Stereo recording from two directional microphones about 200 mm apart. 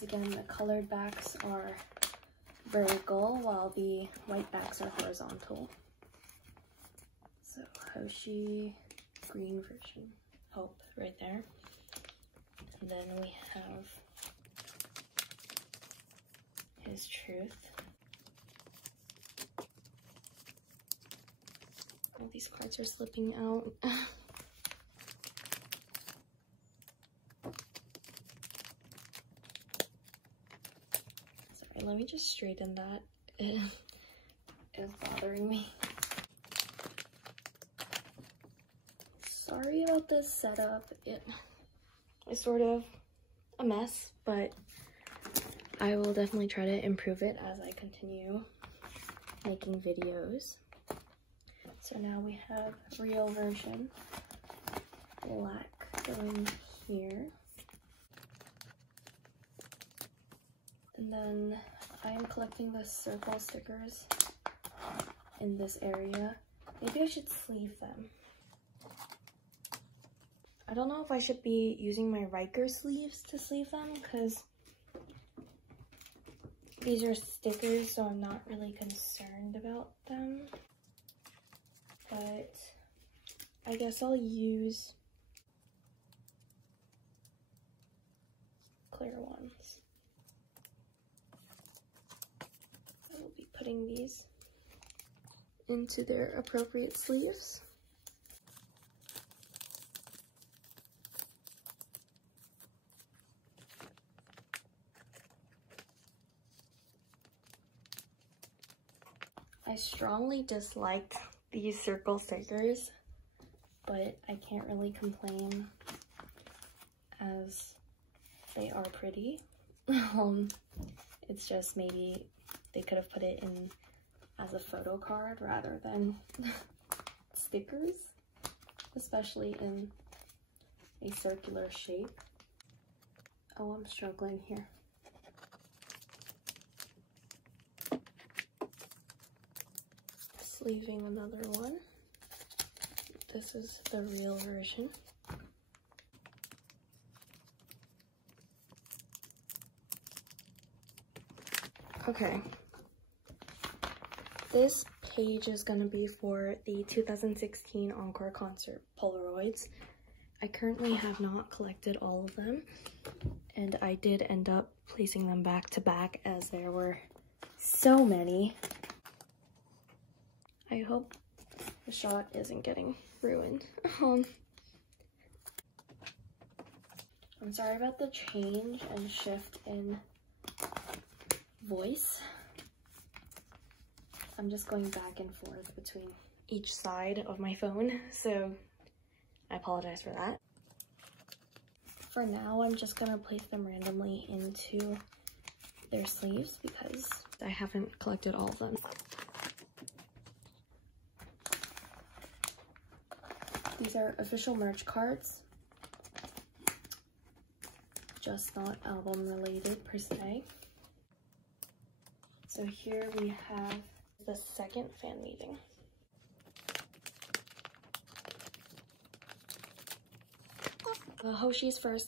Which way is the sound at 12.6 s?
35° right (ahead or behind).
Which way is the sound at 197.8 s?
20° left (ahead or behind).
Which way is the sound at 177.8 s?
30° right (ahead or behind).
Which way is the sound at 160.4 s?
20° left (ahead or behind).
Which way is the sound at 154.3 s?
20° right (ahead or behind).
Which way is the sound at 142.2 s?
Centre (ahead or behind).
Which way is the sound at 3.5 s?
25° right (ahead or behind).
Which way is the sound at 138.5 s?
5° right (ahead or behind).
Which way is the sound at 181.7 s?
25° right (ahead or behind).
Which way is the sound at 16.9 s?
35° right (ahead or behind).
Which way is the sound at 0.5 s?
30° right (ahead or behind).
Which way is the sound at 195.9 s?
30° right (ahead or behind).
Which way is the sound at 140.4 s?
25° right (ahead or behind).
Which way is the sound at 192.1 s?
30° right (ahead or behind).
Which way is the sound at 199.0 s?
5° left (ahead or behind).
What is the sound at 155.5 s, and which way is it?
Speech, 20° right (ahead or behind).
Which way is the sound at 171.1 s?
Centre (ahead or behind).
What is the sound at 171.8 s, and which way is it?
Speech, 50° left (ahead or behind).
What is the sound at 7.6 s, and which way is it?
Speech, 15° right (ahead or behind).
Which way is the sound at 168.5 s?
5° left (ahead or behind).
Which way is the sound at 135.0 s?
Centre (ahead or behind).